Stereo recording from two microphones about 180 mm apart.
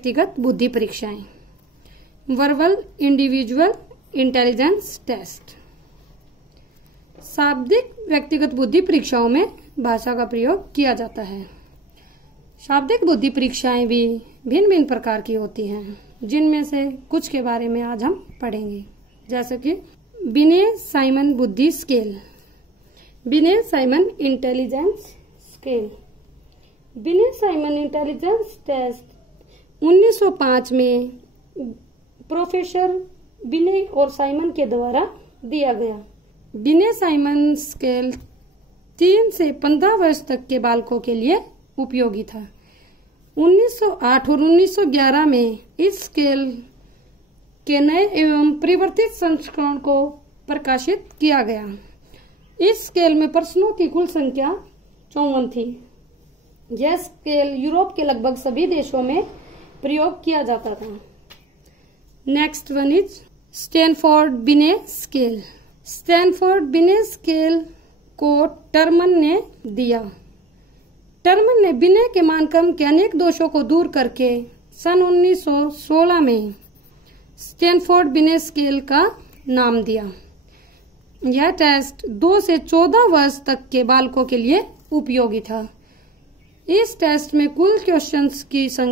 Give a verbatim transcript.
व्यक्तिगत बुद्धि परीक्षाएं, वर्बल इंडिविजुअल इंटेलिजेंस टेस्ट। शाब्दिक व्यक्तिगत बुद्धि परीक्षाओं में भाषा का प्रयोग किया जाता है। शाब्दिक बुद्धि परीक्षाएं भी भिन्न भिन्न प्रकार की होती हैं, जिनमें से कुछ के बारे में आज हम पढ़ेंगे, जैसे कि बिने साइमन बुद्धि स्केल, बिने साइमन इंटेलिजेंस स्केल। बिने साइमन इंटेलिजेंस टेस्ट उन्नीस सौ पाँच में प्रोफेसर बिने और साइमन के द्वारा दिया गया। बिने साइमन स्केल तीन से पंद्रह वर्ष तक के बालकों के लिए उपयोगी था। उन्नीस सौ आठ और उन्नीस सौ ग्यारह में इस स्केल के नए एवं परिवर्तित संस्करण को प्रकाशित किया गया। इस स्केल में प्रश्नों की कुल संख्या चौवन थी। यह स्केल यूरोप के लगभग सभी देशों में प्रयोग किया जाता था। नेक्स्ट वन इज स्टैनफोर्ड बिने स्केल। स्टैनफोर्ड बिने स्केल को टर्मन ने दिया। टर्मन ने बिने के मानकम के अनेक दोषों को दूर करके सन उन्नीस सौ सोलह में स्टैनफोर्ड बिने स्केल का नाम दिया। यह टेस्ट दो से चौदह वर्ष तक के बालकों के लिए उपयोगी था। इस टेस्ट में कुल क्वेश्चंस की संख्या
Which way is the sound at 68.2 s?
60° right (ahead or behind).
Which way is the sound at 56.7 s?
40° right (ahead or behind).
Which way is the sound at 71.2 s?
55° right (ahead or behind).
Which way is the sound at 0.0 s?
55° right (ahead or behind).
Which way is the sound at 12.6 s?
50° right (ahead or behind).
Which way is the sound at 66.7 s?
55° right (ahead or behind).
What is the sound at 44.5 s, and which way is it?
A woman's voice, 55° right (ahead or behind).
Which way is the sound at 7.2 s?
55° right (ahead or behind).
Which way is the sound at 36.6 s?
55° right (ahead or behind).